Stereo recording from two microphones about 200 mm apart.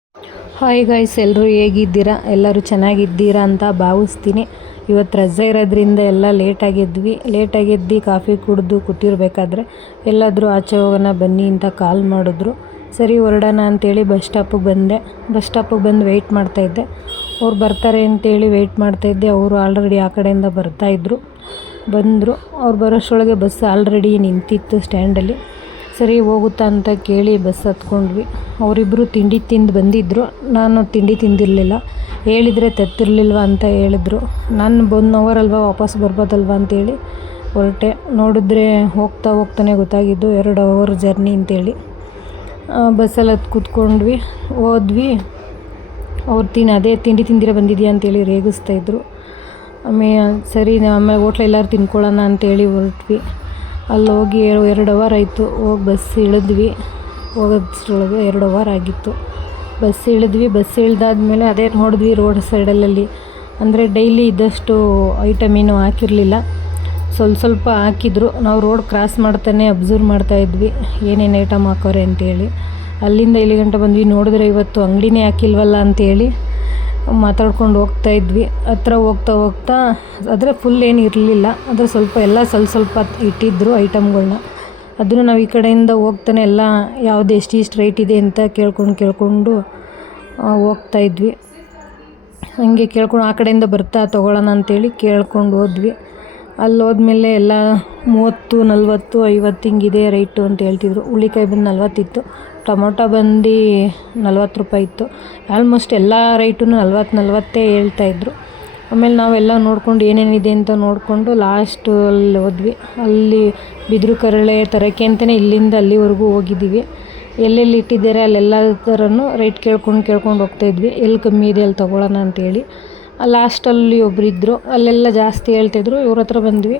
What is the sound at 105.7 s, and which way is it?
Speech, 30° left (ahead or behind).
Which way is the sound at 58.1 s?
30° left (ahead or behind).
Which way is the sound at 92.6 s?
35° left (ahead or behind).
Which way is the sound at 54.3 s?
35° left (ahead or behind).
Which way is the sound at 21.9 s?
30° left (ahead or behind).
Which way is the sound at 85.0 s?
35° left (ahead or behind).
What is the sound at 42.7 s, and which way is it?
A woman's voice, 35° left (ahead or behind).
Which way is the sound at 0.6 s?
40° left (ahead or behind).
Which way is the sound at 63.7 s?
30° left (ahead or behind).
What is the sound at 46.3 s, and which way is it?
A woman's voice, 30° left (ahead or behind).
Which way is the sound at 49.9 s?
30° left (ahead or behind).